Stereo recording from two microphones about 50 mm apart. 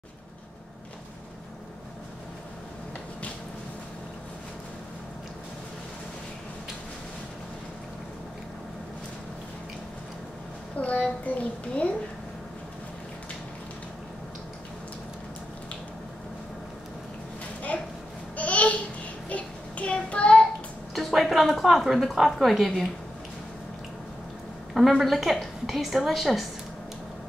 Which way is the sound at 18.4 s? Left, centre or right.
Left.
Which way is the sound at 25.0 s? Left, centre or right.
Centre.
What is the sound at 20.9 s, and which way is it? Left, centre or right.
A woman's voice, centre.